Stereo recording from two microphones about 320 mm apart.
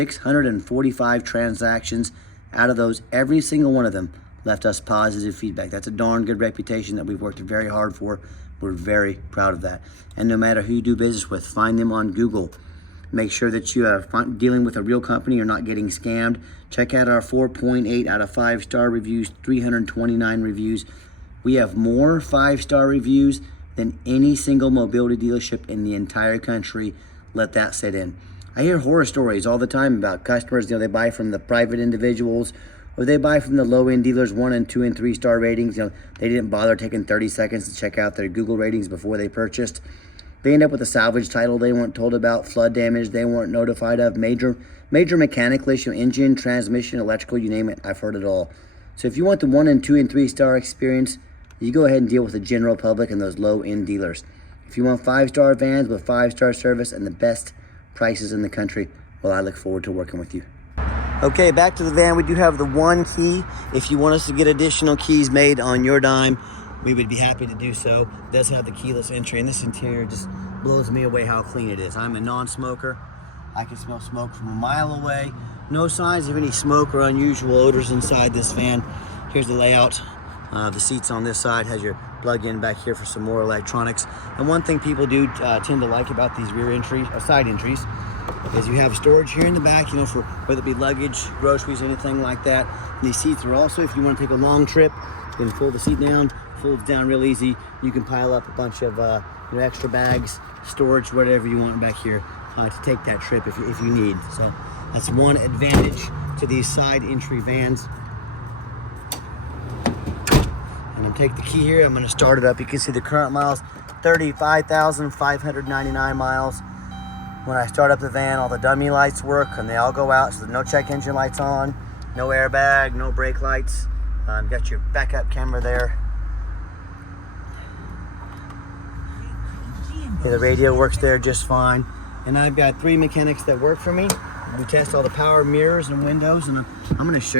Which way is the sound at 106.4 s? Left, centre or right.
Left.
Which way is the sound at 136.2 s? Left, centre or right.
Left.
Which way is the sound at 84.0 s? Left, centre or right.
Left.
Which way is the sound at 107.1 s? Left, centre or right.
Left.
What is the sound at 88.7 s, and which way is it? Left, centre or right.
Speech, left.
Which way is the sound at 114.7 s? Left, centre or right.
Centre.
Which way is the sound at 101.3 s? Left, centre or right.
Left.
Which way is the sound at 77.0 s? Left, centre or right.
Centre.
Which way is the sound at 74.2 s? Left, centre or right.
Left.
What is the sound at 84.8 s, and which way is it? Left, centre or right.
Speech, left.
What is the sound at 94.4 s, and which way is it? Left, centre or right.
Speech, left.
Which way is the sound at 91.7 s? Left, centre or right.
Centre.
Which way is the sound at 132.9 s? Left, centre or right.
Left.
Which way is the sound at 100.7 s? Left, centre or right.
Left.